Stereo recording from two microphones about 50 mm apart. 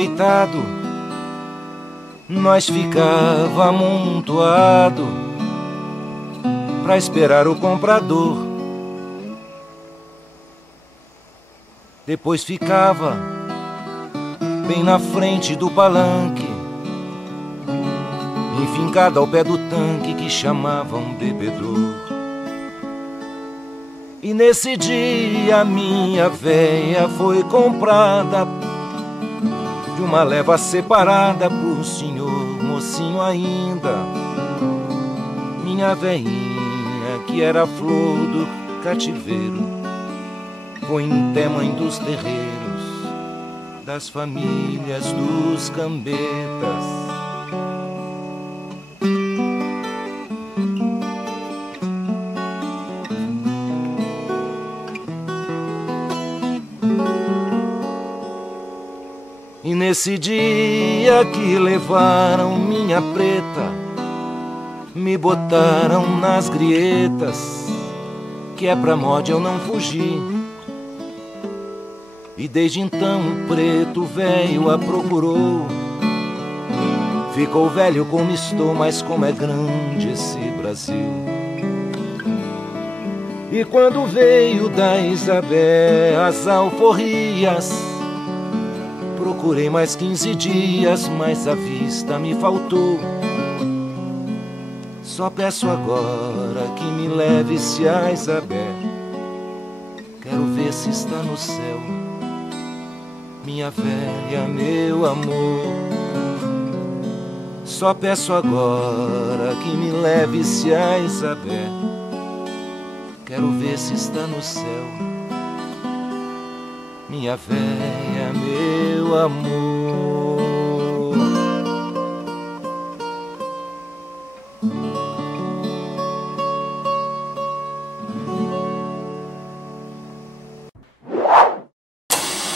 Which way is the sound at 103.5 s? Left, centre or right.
Centre.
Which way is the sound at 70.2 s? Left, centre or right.
Centre.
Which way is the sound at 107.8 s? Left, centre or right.
Centre.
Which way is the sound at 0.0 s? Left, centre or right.
Centre.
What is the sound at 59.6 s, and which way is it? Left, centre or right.
Music, centre.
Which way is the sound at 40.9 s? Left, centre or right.
Centre.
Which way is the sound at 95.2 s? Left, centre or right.
Centre.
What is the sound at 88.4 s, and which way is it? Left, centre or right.
Music, centre.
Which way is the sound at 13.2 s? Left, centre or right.
Centre.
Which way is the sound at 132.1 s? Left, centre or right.
Centre.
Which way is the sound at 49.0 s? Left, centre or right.
Centre.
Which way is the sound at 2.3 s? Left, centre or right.
Centre.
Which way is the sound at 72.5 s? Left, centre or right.
Centre.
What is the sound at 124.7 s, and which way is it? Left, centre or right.
Music, centre.